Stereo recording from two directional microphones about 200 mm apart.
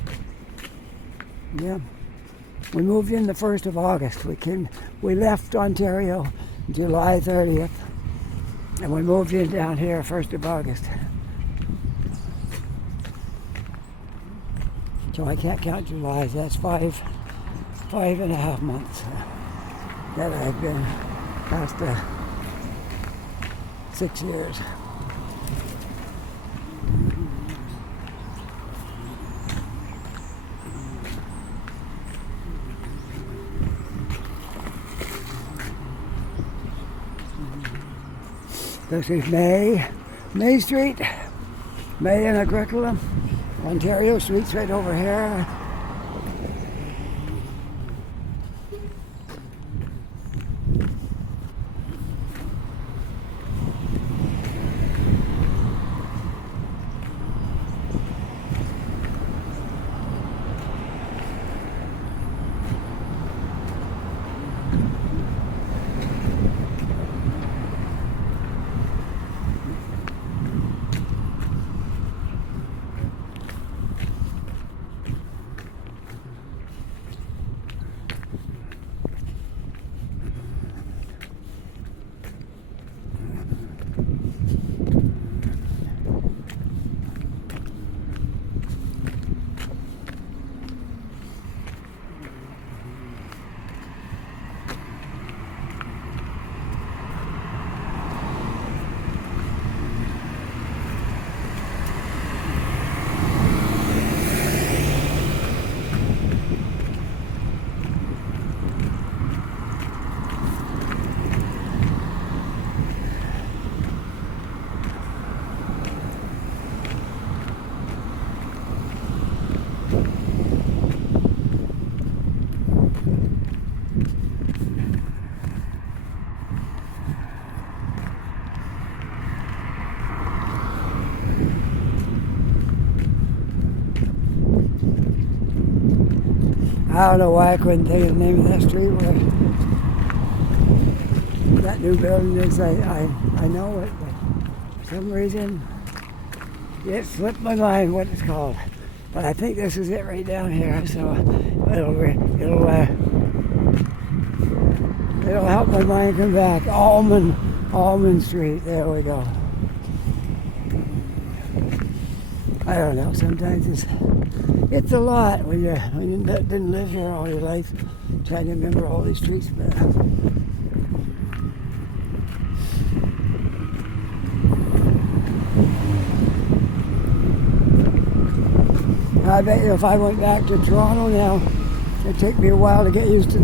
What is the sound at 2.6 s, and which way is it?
Speech, 10° left (ahead or behind).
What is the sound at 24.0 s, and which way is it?
Speech, 20° left (ahead or behind).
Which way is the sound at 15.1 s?
20° left (ahead or behind).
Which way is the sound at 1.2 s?
10° left (ahead or behind).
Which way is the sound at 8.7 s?
10° left (ahead or behind).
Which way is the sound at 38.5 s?
10° left (ahead or behind).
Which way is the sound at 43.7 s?
30° left (ahead or behind).